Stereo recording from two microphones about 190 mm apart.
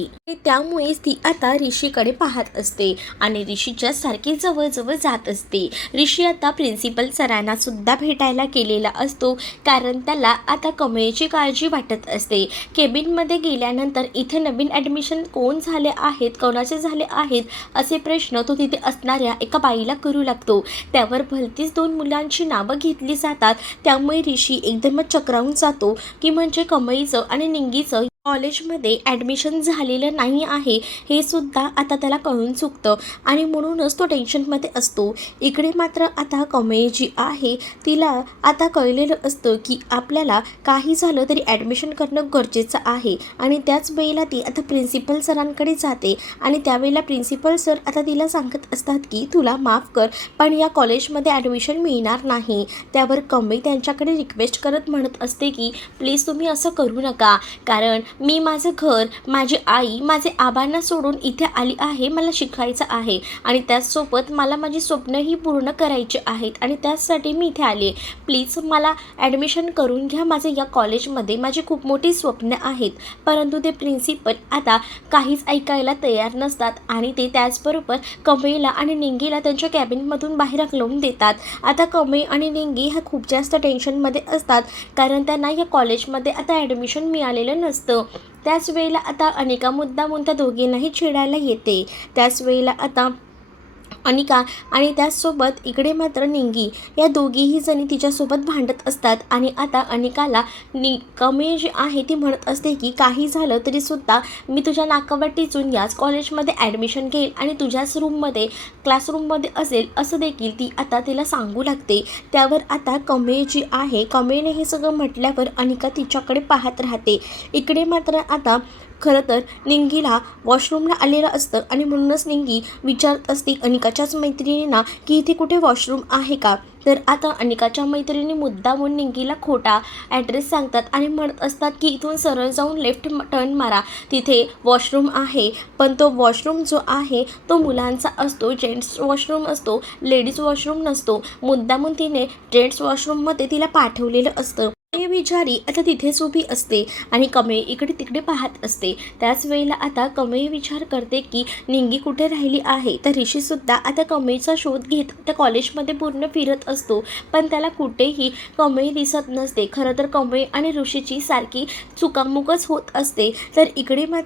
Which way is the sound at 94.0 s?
10° left (ahead or behind).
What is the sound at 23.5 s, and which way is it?
A woman's voice, 10° left (ahead or behind).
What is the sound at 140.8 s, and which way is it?
A woman's voice, 10° left (ahead or behind).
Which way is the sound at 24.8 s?
15° left (ahead or behind).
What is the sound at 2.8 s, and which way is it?
A woman's voice, 10° left (ahead or behind).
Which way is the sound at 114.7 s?
15° left (ahead or behind).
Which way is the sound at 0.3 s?
15° left (ahead or behind).